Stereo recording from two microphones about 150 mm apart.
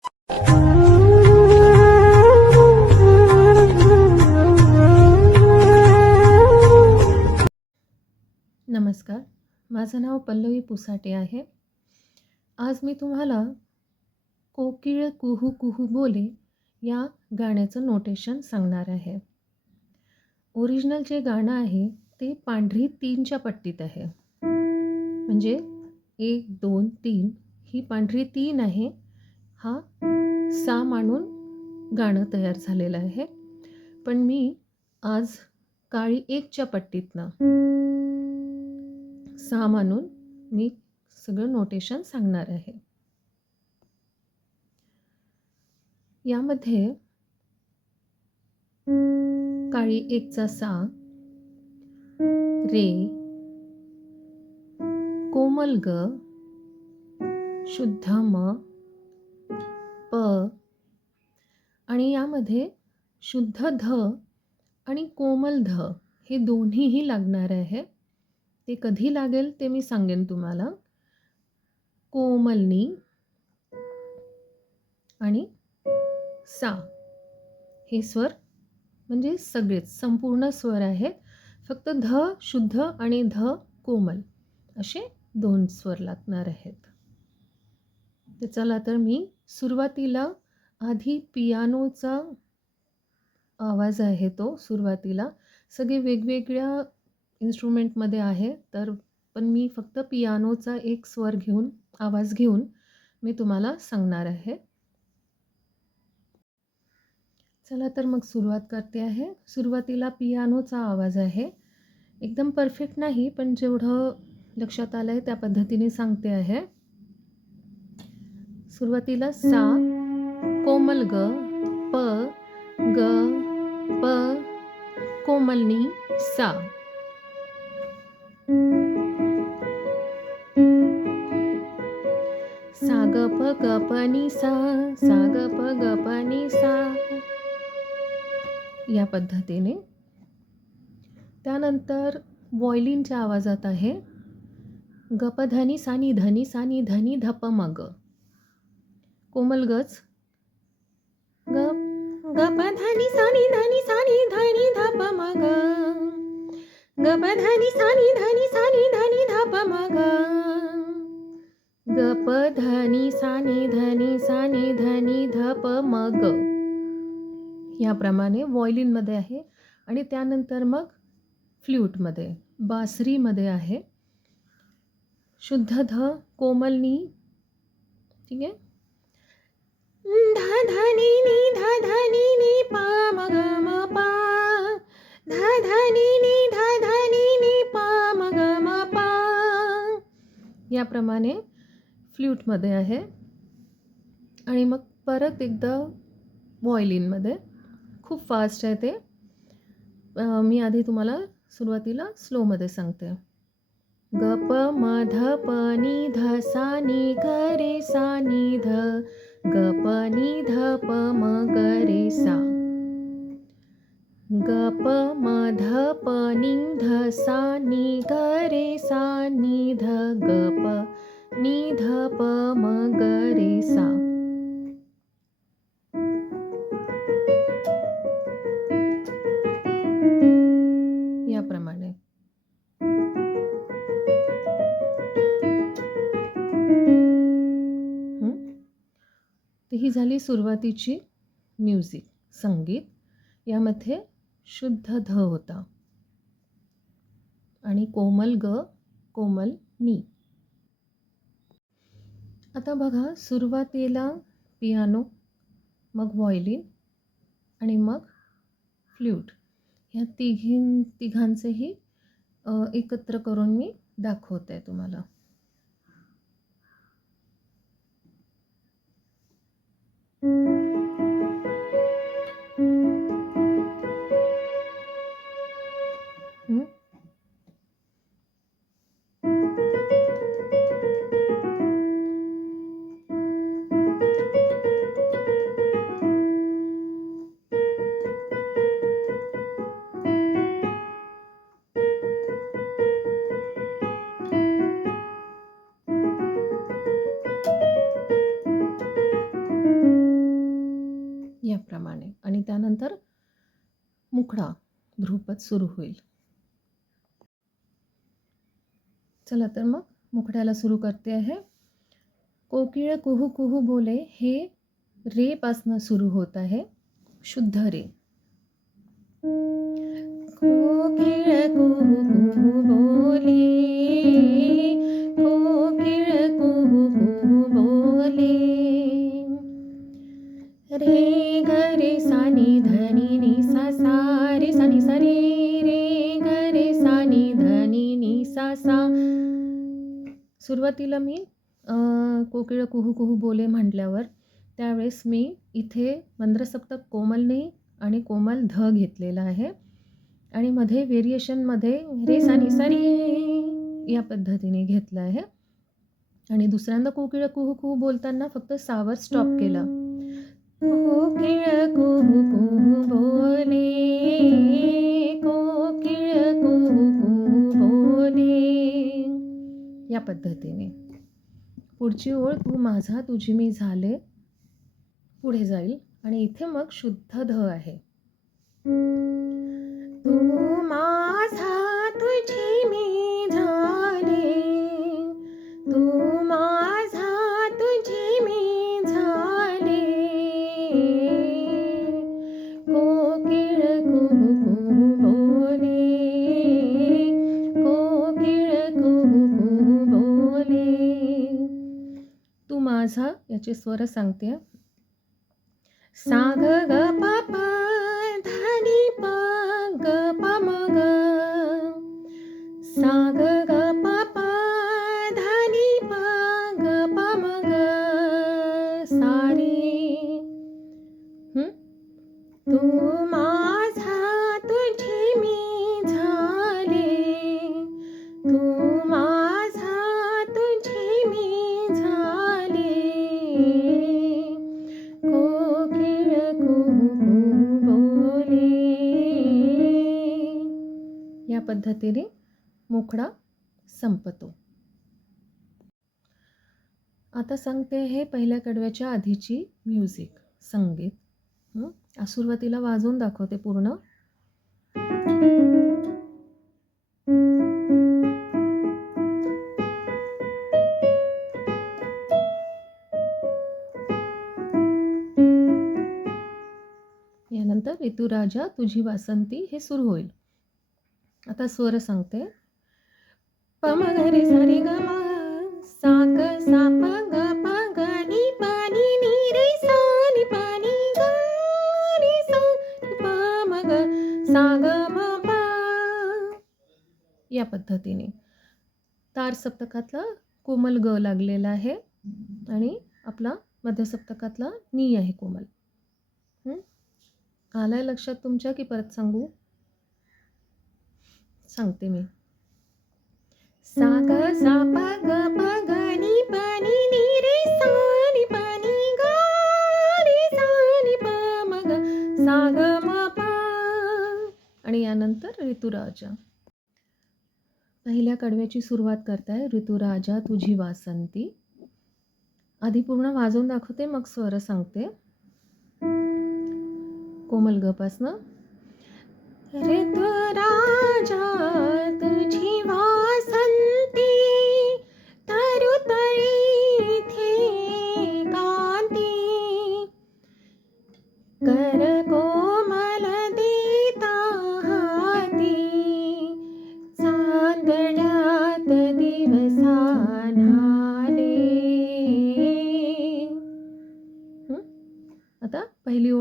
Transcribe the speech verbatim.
नमस्कार, माझं नाव पल्लवी पुसाटे आहे। आज मी तुम्हाला कोकिळ कुहू कुहू बोले या गाण्याचं नोटेशन सांगणार आहे। ओरिजिनल जे गाणं आहे ते पांढरी तीनच्या पट्टीत आहे, म्हणजे एक दोन तीन ही पांढरी तीन आहे। हा सा मानून गाणं तयार झालेलं आहे, पण मी आज काळी एकच्या पट्टीतनं सा मानून मी सगळं नोटेशन सांगणार आहे। यामध्ये काळी एकचा सा, रे, कोमल ग, शुद्ध म, प आणि यामध्ये शुद्ध ध आणि कोमल ध हे दोन्हीही लागणार आहे। ते कधी लागेल ते मी सांगेन तुम्हाला। कोमलनी आणि सा हे स्वर म्हणजे सगळेच संपूर्ण स्वर आहेत, फक्त ध शुद्ध आणि ध कोमल असे दोन स्वर लागणार आहेत। तर चला तर मी सुरुवातीला आधी पियानोचा आवाज आहे तो सुरुवातीला सगळे वेगवेगळ्या इन्स्ट्रुमेंटमध्ये आहे, तर पण मी फक्त पियानोचा एक स्वर घेऊन आवाज घेऊन मी तुम्हाला सांगणार आहे। चला तर मग सुरुवात करते आहे। सुरुवातीला पियानोचा आवाज आहे, एकदम परफेक्ट नाही पण जेवढं लक्षात आलं आहे त्या पद्धतीने सांगते आहे। सुरुवातीला सा, कोमल ग, प, ग, प, कोमलनी, सा। सा ग प ग प नि सा, सा ग प ग प नि सा या पद्धतीने। त्यानंतर व्हायोलिनच्या आवाजात आहे ग प धनी सा नि धनी सा नि धनी ध प म ग, कोमल गच ग ग प धनी सा नि धनी सा नि धनी ध प म ग, ग प धनी सा नि धनी सा नि धनी ध प म ग, ग प धनी सा नि धनी सा नि धनी ध प म ग याप्रमाणे व्हायोलिनमध्ये आहे। आणि त्यानंतर मग फ्ल्यूटमध्ये बासरीमध्ये आहे शुद्ध ध कोमलनी, ठीक आहे, ध धनी नी ध धनी नी पा म ग म पा, ध धनी नी ध धनी नी पा म ग म पा याप्रमाणे फ्ल्यूटमध्ये आहे। आणि मग परत एकदा व्हायोलिनमध्ये खूप फास्ट आहे ते, मी आधी तुम्हाला सुरुवातीला स्लोमध्ये सांगते। ग प म ध प नि ध सा नि ग रे सा नि ध, ग प नि ध प म ग रे सा, ग प म ध प नि ध सा नि ग रे सा नि ध, ग प नि ध प म ग रे सा। याप्रमाणे ही झाली सुरुवातीची म्युझिक संगीत। यामध्ये शुद्ध ध होता आणि कोमल ग, कोमल नी। आता बघा, सुरुवातीला पियानो, मग व्हायोलिन आणि मग फ्ल्यूट ह्या तिघीं तिघांचेही एकत्र करून मी दाखवते तुम्हाला। याप्रमाणे. आणि त्यानंतर मुखडा ध्रुपद सुरू होईल. चला तर मग मुखड्याला सुरू करते आहे. कोकिळ कुहू कुहू बोले हे रे पासनं सुरू होत आहे. शुद्ध रे. कोकिळ कुहू कुहू बोले, कोकिळ कुहू कुहू बोले, रे ग रे सा नि ध नि नि सा सा रे सा नि सा रे, रे ग रे सा नि ध नि नि सा सा. सुरुवातीला मी कोकिळ कुहू कुहू बोले म्हटल्यावर त्यावेळेस मी इथे मंद्रसप्तक कोमलनी आणि कोमल ध घेतलेला आहे आणि मध्ये व्हेरिएशनमध्ये रे सा नि सा रे या पद्धतीने घेतलं आहे. आणि दुसऱ्यांदा कोकिळ कुहू कुहू बोलताना फक्त सावर स्टॉप केला. कोकिळ कुहू कुहू बोले, कोकिळ कुहू कुहू बोले या पद्धतीने. पुढची ओळ तू माझा तुझी मी झाले पुढे जाईल आणि इथे मग शुद्ध ध आहे. तू माझा तुझी मी झाले, तू माझा तुझी मी झाले, कोकिळ कुहू कुहू बोले, कोकिळ कुहू कुहू बोले. तू माझा याचे स्वर सांगते. सा ग ग प प ध नि प ग प म ग, सा ग ग प प ध नि प ग प म ग सा रे. तू माझा तुझी मी झाले, तू माझा तुझी मी झाले, कोकिळ कुहू कुहू बोले. या पद्धतीने मुखडा संपतो. आता सांगते हे पहिल्या कडव्याच्या आधीची म्युझिक संगीत. सुरुवातीला वाजवून दाखवते पूर्ण. यानंतर ऋतुराजा तुझी वासंती हे सुरू होईल. आता स्वर सांगते. प म ग रे सा रे ग म सा ग सा प ग प ग नि प नि नि रे सा नि प नि ग रे सा नि प म ग सा ग म प. या पद्धतीने तार सप्तकातला कोमल ग लागलेला आहे आणि आपला मध्य सप्तकातला नी आहे कोमल. आलाय लक्षात तुमच्या की परत सांगू? सांगते मी. सा ग सा प ग प ग नि प नि नि रे सा नि प नि ग रे सा नि प म ग सा ग म प. आणि यानंतर ऋतुराजा. पहिल्या कडव्याची सुरुवात करताय. ऋतुराजा तुझी वासंती. आधी पूर्ण वाजवून दाखवते मग स्वर सांगते. कोमल ग पासनं. ऋतुराजा तुझी वासंती, तरुतळी थे कांती, कर कोमल देता हाती, चांदण्यात दिवसा न्हाले. आता पहिली ओळ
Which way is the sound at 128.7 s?
55° right (ahead or behind).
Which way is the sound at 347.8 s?
Centre (ahead or behind).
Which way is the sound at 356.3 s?
5° right (ahead or behind).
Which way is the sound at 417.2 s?
5° left (ahead or behind).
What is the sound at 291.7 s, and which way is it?
Keyboard, 55° left (ahead or behind).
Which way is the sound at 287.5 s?
45° left (ahead or behind).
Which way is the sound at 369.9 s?
Centre (ahead or behind).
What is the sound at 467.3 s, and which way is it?
Speech, 5° left (ahead or behind).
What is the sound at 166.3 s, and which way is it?
Music, 55° right (ahead or behind).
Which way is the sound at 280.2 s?
50° left (ahead or behind).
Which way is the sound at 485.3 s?
10° left (ahead or behind).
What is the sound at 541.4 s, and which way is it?
Humming, 15° left (ahead or behind).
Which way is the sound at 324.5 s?
Centre (ahead or behind).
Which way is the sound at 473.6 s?
5° left (ahead or behind).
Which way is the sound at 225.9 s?
55° right (ahead or behind).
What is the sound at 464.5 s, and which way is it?
Music, 70° right (ahead or behind).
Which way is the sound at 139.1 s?
5° right (ahead or behind).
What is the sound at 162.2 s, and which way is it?
Music, centre (ahead or behind).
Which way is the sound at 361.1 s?
Centre (ahead or behind).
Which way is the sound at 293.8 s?
70° left (ahead or behind).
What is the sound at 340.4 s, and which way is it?
Speech, 5° left (ahead or behind).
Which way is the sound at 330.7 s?
5° left (ahead or behind).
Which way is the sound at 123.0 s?
5° left (ahead or behind).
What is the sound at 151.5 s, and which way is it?
A woman's voice, centre (ahead or behind).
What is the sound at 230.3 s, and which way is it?
Keyboard, 15° right (ahead or behind).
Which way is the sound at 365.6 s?
Centre (ahead or behind).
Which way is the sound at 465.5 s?
75° right (ahead or behind).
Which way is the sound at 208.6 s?
5° left (ahead or behind).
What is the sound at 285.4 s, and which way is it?
Keyboard, 50° left (ahead or behind).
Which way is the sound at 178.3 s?
5° left (ahead or behind).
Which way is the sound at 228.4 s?
60° right (ahead or behind).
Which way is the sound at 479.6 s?
5° left (ahead or behind).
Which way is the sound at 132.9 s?
5° left (ahead or behind).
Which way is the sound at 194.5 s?
5° left (ahead or behind).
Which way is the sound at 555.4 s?
5° left (ahead or behind).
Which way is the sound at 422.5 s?
10° left (ahead or behind).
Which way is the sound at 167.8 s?
Centre (ahead or behind).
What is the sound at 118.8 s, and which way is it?
Music, centre (ahead or behind).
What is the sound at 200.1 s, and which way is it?
Music, 5° left (ahead or behind).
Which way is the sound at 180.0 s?
5° left (ahead or behind).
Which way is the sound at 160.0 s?
5° left (ahead or behind).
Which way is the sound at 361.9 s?
5° left (ahead or behind).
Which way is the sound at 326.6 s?
5° left (ahead or behind).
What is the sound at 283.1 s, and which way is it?
Keyboard, 60° left (ahead or behind).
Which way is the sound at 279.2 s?
55° left (ahead or behind).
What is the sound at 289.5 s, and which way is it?
Music, 65° left (ahead or behind).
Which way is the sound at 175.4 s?
5° left (ahead or behind).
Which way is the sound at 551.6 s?
15° left (ahead or behind).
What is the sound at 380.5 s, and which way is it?
Child singing, 5° left (ahead or behind).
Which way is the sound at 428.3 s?
10° left (ahead or behind).